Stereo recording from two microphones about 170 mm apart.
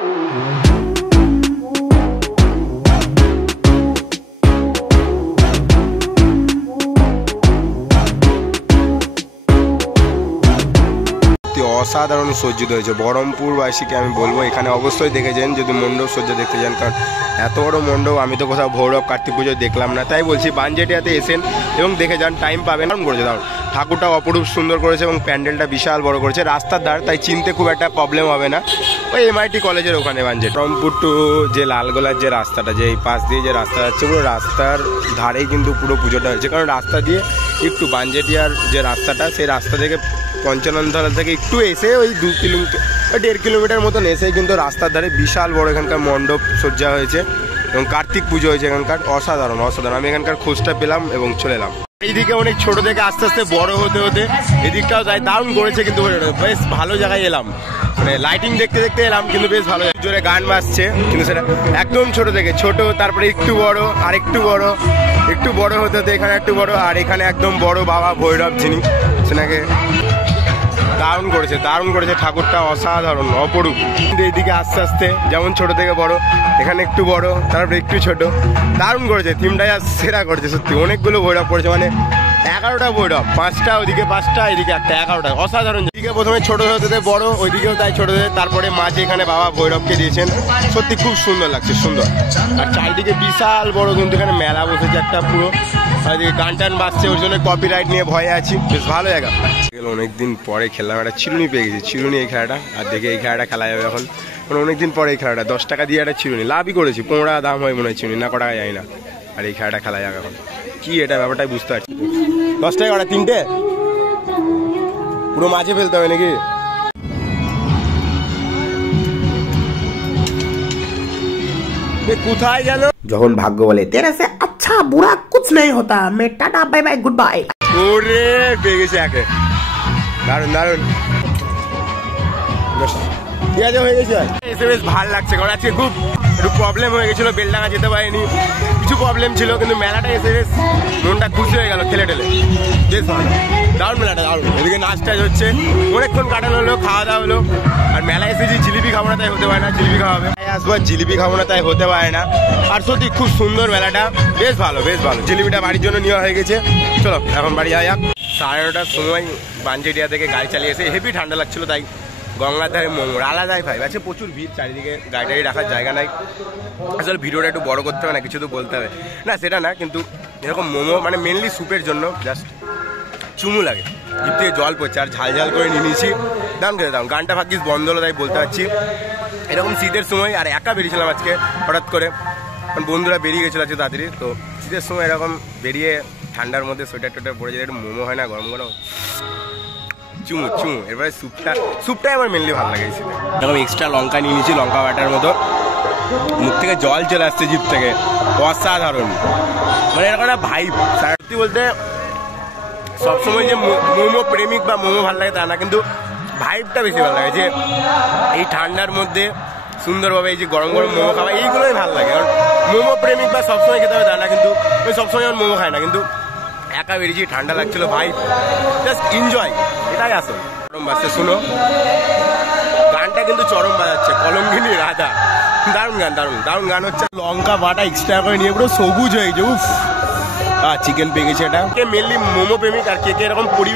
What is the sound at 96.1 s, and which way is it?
Speech, 5° left (ahead or behind).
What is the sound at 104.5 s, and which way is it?
Speech, 10° left (ahead or behind).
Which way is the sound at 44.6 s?
10° right (ahead or behind).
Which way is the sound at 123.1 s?
10° left (ahead or behind).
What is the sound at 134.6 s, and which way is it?
Speech, 10° right (ahead or behind).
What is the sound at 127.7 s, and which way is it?
Speech, 5° right (ahead or behind).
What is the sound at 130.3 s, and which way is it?
Speech, 20° right (ahead or behind).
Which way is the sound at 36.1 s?
5° right (ahead or behind).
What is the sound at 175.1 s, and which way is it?
A man's voice, centre (ahead or behind).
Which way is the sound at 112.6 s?
5° right (ahead or behind).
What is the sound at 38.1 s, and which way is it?
A man's voice, centre (ahead or behind).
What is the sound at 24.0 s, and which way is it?
A man's voice, 5° right (ahead or behind).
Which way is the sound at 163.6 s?
15° right (ahead or behind).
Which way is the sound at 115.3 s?
30° right (ahead or behind).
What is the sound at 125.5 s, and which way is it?
A woman's voice, 5° left (ahead or behind).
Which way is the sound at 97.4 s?
15° right (ahead or behind).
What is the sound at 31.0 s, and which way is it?
Speech, 5° right (ahead or behind).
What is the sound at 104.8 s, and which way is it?
Speech, 10° right (ahead or behind).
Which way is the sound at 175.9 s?
10° right (ahead or behind).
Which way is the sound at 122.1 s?
10° right (ahead or behind).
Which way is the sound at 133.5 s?
20° right (ahead or behind).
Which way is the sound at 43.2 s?
5° right (ahead or behind).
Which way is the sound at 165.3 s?
15° right (ahead or behind).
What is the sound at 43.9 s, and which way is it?
Speech, 30° right (ahead or behind).